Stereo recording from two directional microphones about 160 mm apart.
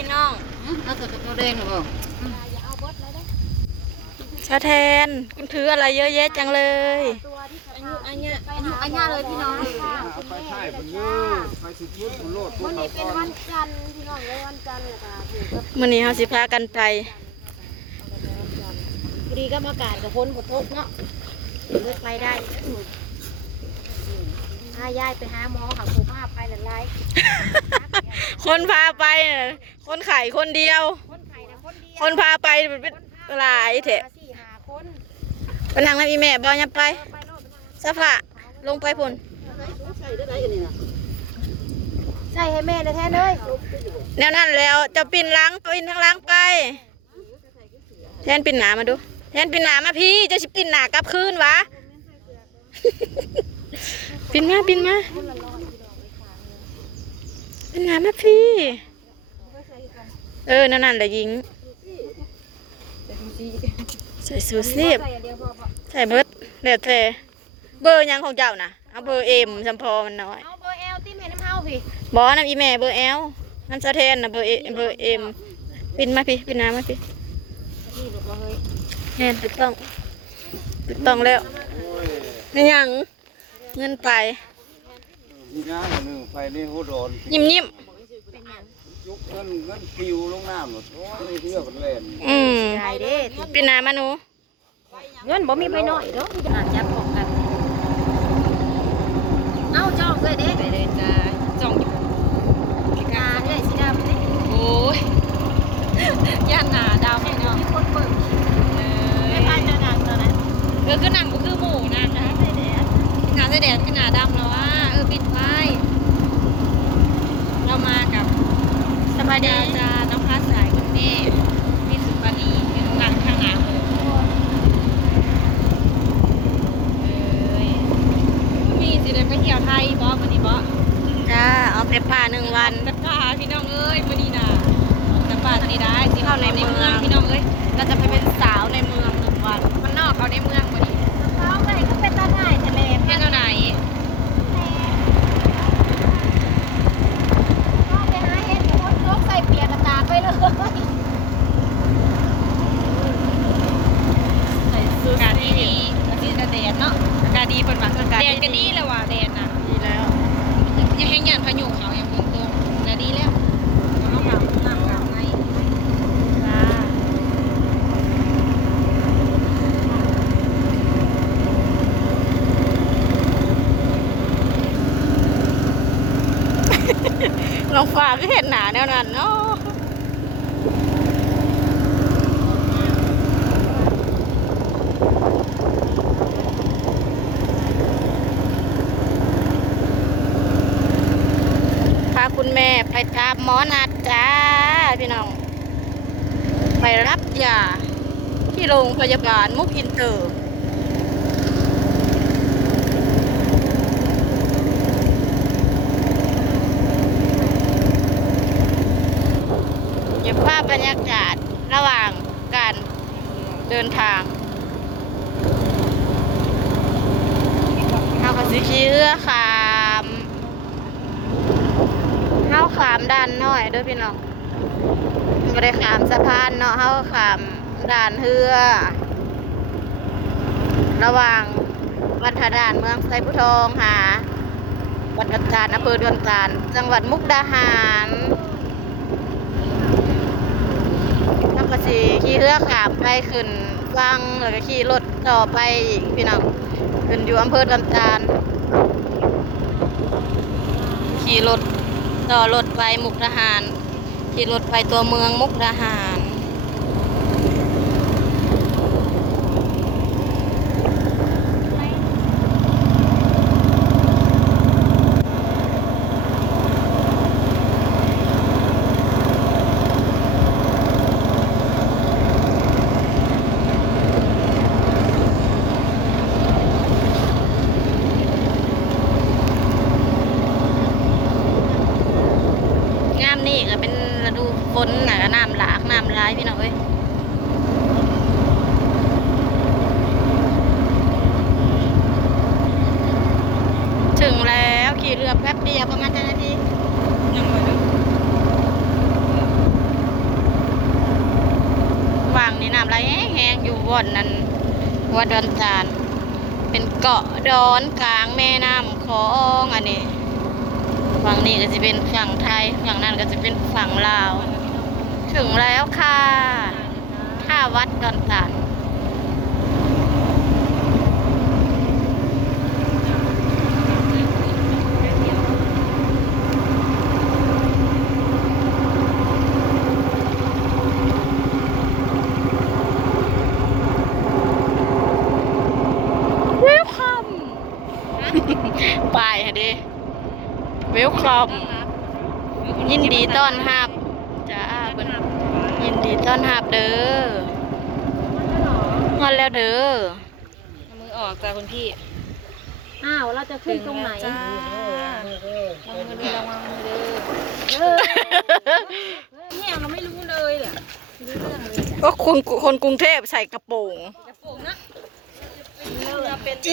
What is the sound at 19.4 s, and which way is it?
Speech, 60° right (ahead or behind).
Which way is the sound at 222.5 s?
35° right (ahead or behind).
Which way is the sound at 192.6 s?
10° right (ahead or behind).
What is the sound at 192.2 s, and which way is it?
Vehicle, 25° right (ahead or behind).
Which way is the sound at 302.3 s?
15° left (ahead or behind).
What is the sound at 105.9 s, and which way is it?
Speech, 75° left (ahead or behind).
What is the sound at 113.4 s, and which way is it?
Speech, 65° left (ahead or behind).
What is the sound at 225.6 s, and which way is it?
Speech, 35° right (ahead or behind).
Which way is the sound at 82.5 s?
40° right (ahead or behind).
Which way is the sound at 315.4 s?
5° left (ahead or behind).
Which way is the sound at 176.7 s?
25° right (ahead or behind).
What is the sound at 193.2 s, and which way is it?
Vehicle, 5° left (ahead or behind).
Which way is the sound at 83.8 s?
5° left (ahead or behind).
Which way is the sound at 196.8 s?
30° right (ahead or behind).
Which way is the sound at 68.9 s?
15° left (ahead or behind).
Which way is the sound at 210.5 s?
Centre (ahead or behind).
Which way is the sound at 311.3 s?
15° left (ahead or behind).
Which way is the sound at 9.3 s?
5° left (ahead or behind).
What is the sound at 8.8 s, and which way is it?
Speech, 30° left (ahead or behind).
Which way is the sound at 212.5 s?
5° right (ahead or behind).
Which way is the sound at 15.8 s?
5° left (ahead or behind).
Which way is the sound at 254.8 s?
15° left (ahead or behind).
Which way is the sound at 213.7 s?
5° right (ahead or behind).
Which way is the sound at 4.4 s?
5° right (ahead or behind).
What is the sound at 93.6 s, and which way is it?
Speech, centre (ahead or behind).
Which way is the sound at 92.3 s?
5° left (ahead or behind).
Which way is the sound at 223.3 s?
35° right (ahead or behind).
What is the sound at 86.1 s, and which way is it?
Speech, 10° left (ahead or behind).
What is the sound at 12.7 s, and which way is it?
Speech, 40° left (ahead or behind).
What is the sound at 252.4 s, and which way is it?
Speech, centre (ahead or behind).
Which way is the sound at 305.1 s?
20° left (ahead or behind).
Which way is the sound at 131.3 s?
15° right (ahead or behind).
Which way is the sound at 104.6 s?
65° left (ahead or behind).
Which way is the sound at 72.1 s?
15° left (ahead or behind).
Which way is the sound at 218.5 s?
5° right (ahead or behind).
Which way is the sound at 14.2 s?
5° left (ahead or behind).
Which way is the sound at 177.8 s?
25° right (ahead or behind).